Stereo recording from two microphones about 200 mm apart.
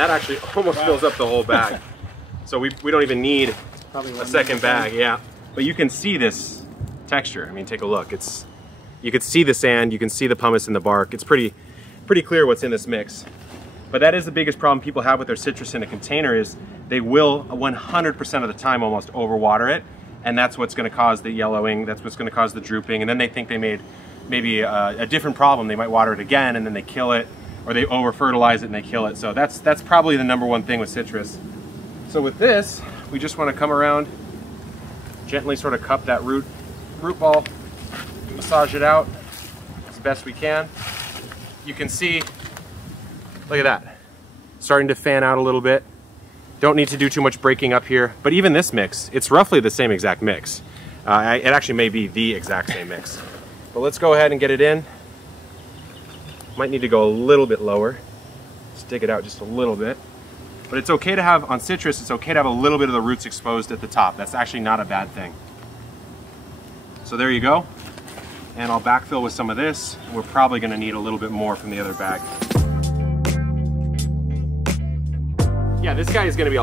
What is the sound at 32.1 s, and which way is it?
Speech, 20° left (ahead or behind).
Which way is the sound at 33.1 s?
5° left (ahead or behind).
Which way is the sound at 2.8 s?
Centre (ahead or behind).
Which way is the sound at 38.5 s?
Centre (ahead or behind).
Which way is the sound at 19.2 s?
10° left (ahead or behind).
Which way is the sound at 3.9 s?
15° left (ahead or behind).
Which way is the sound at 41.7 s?
Centre (ahead or behind).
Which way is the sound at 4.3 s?
Centre (ahead or behind).